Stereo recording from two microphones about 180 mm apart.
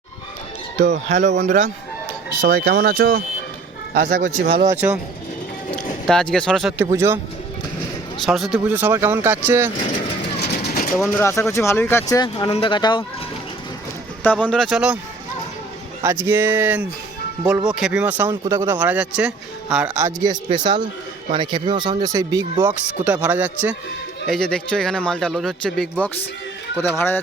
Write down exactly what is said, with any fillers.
তো হ্যালো বন্ধুরা, সবাই কেমন আছো? আশা করছি ভালো আছো। তা আজকে সরস্বতী পুজো সরস্বতী পুজো সবার কেমন কাটছে? তো বন্ধুরা আশা করছি ভালোই কাটছে, আনন্দে কাটাও। তা বন্ধুরা চলো আজকে বলবো খেপিমা সাউন্ড কোথায় কোথায় ভাড়া যাচ্ছে, আর আজকে স্পেশাল মানে খেপিমা সাউন্ডের সেই বিগ বক্স কোথায় ভাড়া যাচ্ছে। এই যে দেখছো এখানে মালটা লোড হচ্ছে, বিগ বক্স কোথায় ভাড়া যাচ্ছে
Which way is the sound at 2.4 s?
55° right (ahead or behind).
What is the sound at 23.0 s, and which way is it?
Speech, 10° right (ahead or behind).